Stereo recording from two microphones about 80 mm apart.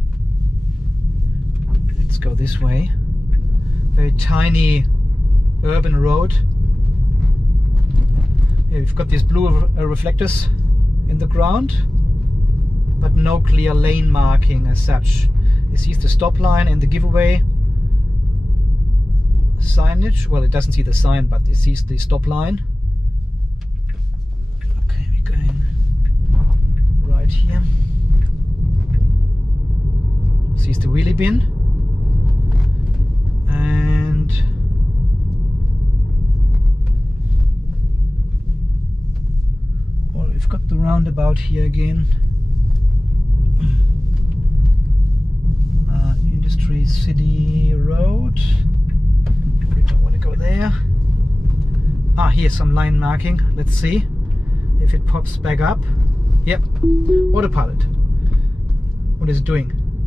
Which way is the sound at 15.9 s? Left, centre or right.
Right.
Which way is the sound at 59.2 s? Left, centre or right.
Right.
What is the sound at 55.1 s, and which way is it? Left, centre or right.
Speech, centre.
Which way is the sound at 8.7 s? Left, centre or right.
Right.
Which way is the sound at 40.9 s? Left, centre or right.
Centre.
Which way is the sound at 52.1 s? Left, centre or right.
Centre.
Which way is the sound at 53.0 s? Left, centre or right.
Right.